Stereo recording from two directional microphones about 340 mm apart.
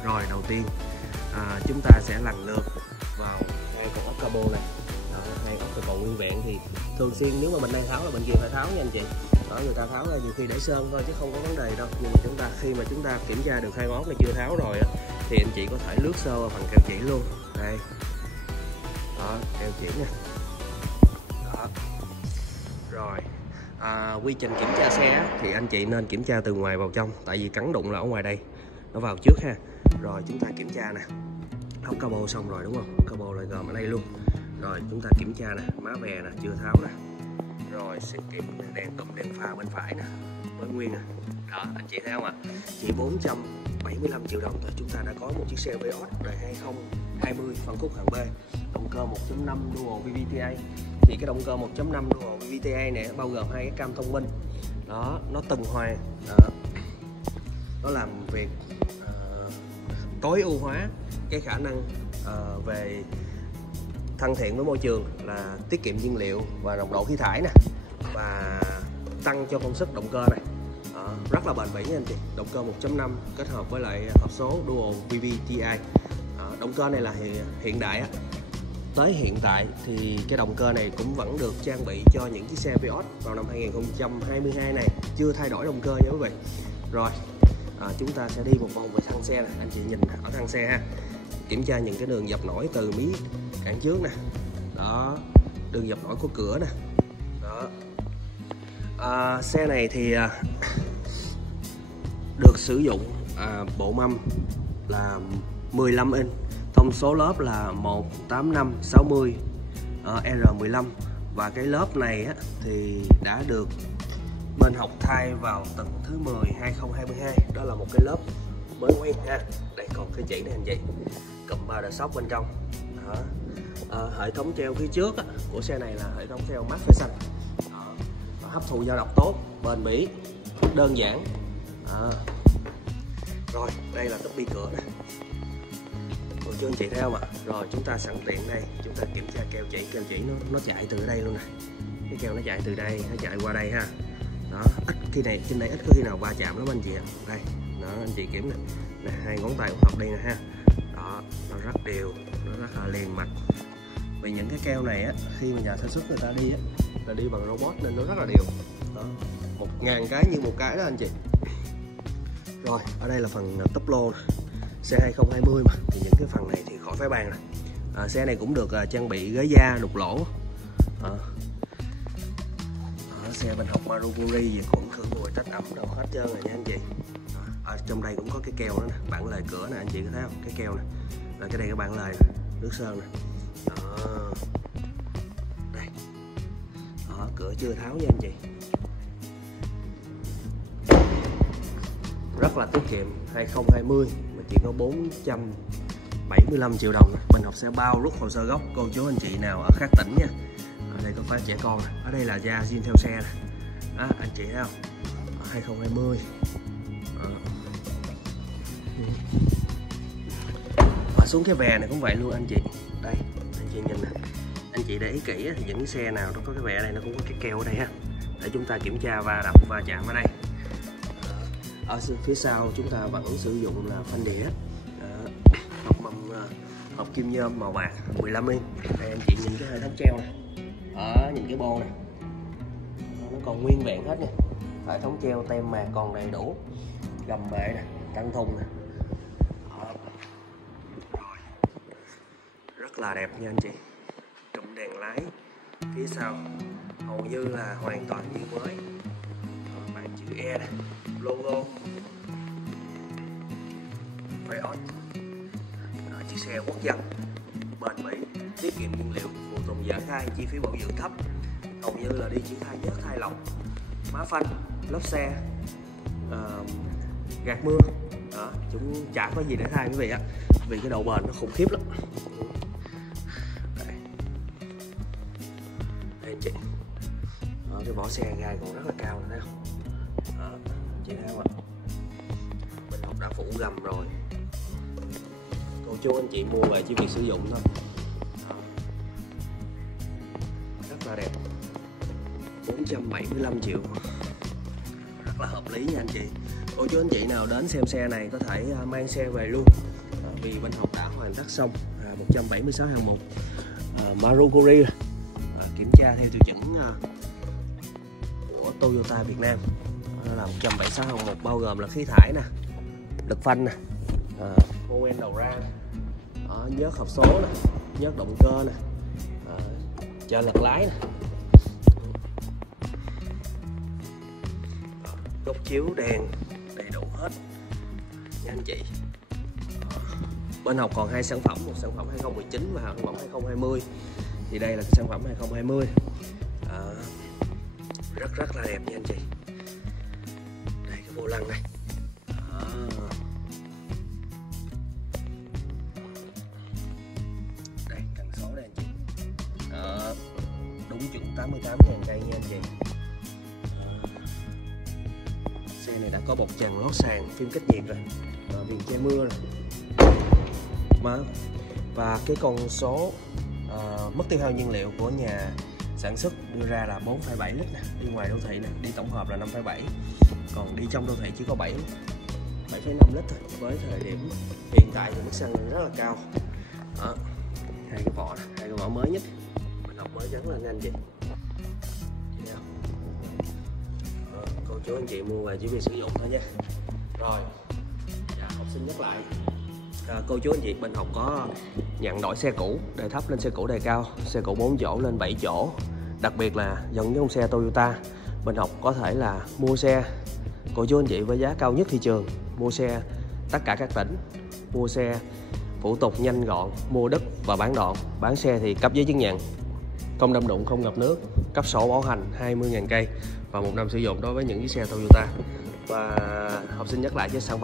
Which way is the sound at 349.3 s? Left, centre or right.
Centre.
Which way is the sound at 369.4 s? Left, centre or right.
Centre.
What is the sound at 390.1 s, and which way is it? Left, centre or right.
Speech, centre.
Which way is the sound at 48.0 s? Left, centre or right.
Centre.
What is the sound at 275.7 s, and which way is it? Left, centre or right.
Music, centre.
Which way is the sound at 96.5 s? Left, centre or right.
Centre.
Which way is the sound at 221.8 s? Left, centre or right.
Centre.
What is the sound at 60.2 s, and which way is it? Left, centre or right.
Speech, centre.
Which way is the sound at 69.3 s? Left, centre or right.
Centre.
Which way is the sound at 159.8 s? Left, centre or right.
Centre.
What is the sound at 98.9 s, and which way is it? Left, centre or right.
Speech, centre.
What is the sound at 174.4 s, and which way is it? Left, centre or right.
Speech, centre.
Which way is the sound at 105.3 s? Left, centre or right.
Centre.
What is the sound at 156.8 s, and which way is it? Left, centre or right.
Music, centre.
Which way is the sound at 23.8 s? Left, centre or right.
Centre.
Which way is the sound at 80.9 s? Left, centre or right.
Centre.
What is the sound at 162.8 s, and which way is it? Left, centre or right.
Speech, centre.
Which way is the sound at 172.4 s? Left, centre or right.
Centre.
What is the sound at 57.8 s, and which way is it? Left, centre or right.
Speech, centre.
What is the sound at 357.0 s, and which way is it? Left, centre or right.
Speech, centre.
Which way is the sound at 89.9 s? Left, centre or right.
Centre.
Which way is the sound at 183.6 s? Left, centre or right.
Centre.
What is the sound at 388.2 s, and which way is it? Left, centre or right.
Music, centre.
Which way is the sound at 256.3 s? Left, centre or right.
Centre.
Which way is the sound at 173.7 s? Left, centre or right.
Right.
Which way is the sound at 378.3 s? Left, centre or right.
Centre.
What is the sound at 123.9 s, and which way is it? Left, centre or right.
Speech, centre.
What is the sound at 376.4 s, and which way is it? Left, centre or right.
Music, centre.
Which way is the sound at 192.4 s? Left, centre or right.
Centre.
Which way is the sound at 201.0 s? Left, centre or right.
Centre.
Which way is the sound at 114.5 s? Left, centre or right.
Centre.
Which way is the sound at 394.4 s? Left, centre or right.
Centre.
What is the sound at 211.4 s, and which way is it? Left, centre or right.
Speech, centre.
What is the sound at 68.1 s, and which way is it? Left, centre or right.
Music, centre.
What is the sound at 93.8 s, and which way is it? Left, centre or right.
Speech, centre.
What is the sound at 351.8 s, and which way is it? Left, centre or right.
Speech, centre.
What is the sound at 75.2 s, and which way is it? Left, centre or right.
Speech, centre.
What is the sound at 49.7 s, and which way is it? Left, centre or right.
Speech, centre.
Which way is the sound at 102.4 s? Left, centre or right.
Centre.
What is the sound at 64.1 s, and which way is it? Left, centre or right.
Speech, centre.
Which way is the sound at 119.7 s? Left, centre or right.
Centre.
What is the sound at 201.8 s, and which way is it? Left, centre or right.
Speech, centre.